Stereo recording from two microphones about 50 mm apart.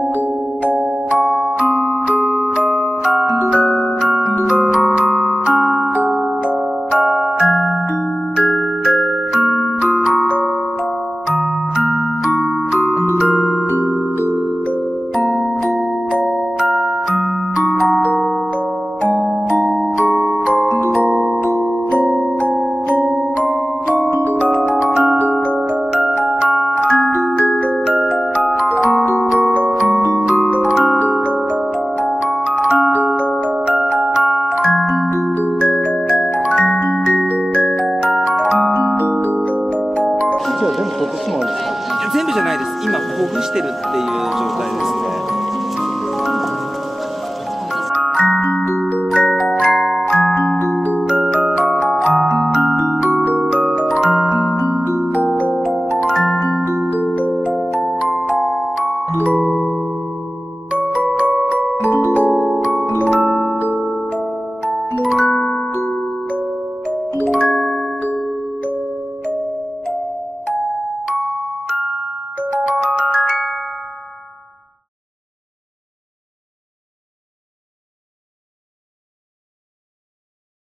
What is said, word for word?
全部じゃないです。今ほぐしてるっていう状態ですね。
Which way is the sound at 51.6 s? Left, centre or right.
Centre.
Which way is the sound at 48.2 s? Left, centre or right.
Centre.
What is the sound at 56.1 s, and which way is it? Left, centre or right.
Music, centre.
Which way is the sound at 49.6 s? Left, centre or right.
Centre.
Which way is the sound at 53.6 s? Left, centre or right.
Centre.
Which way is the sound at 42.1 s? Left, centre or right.
Centre.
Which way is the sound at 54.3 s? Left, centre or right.
Centre.